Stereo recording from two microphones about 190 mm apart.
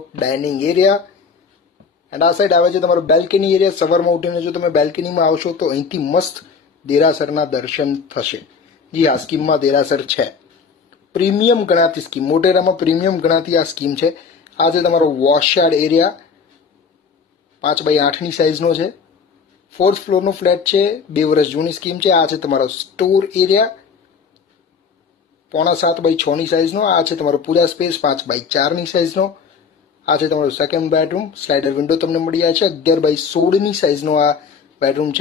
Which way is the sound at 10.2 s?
40° left (ahead or behind).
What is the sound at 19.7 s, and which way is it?
Speech, 45° left (ahead or behind).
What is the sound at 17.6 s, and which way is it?
Speech, 40° left (ahead or behind).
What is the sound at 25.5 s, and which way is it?
Speech, 45° left (ahead or behind).